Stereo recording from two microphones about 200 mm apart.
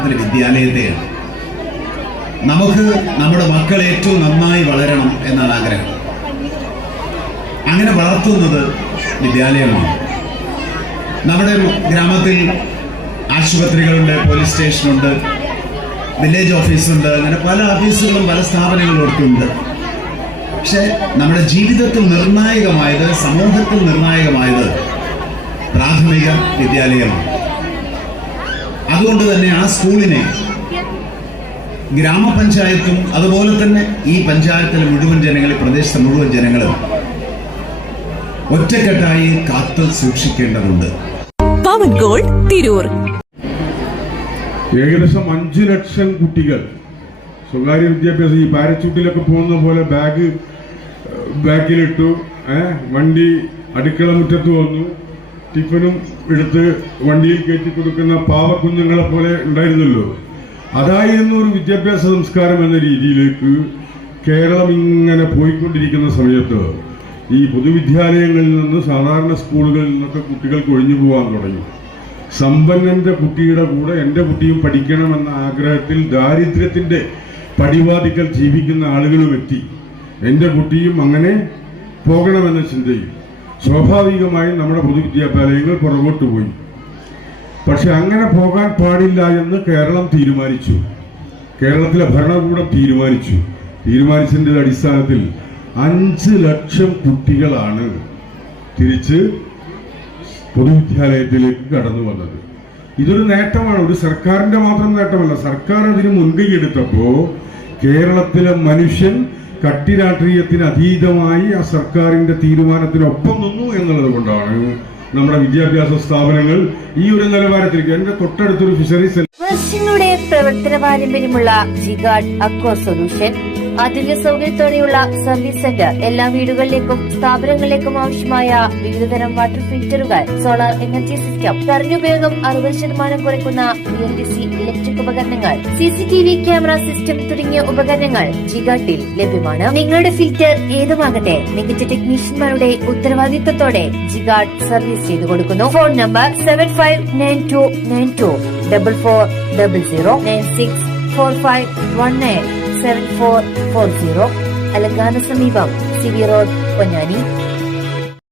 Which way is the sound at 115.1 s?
65° left (ahead or behind).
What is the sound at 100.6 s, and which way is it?
Speech, 55° left (ahead or behind).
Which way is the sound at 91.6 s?
65° left (ahead or behind).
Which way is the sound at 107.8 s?
60° left (ahead or behind).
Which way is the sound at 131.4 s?
5° right (ahead or behind).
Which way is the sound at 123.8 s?
5° right (ahead or behind).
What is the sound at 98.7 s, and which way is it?
Speech, 60° left (ahead or behind).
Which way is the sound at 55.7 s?
60° left (ahead or behind).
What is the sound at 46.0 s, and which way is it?
A man's voice, 70° left (ahead or behind).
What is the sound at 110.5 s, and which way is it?
Speech, 70° left (ahead or behind).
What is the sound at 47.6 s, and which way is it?
A man's voice, 55° left (ahead or behind).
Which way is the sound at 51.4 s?
60° left (ahead or behind).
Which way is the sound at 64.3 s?
60° left (ahead or behind).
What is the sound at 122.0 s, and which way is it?
A woman's voice, 10° right (ahead or behind).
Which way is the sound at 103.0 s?
60° left (ahead or behind).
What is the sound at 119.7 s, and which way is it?
Music, centre (ahead or behind).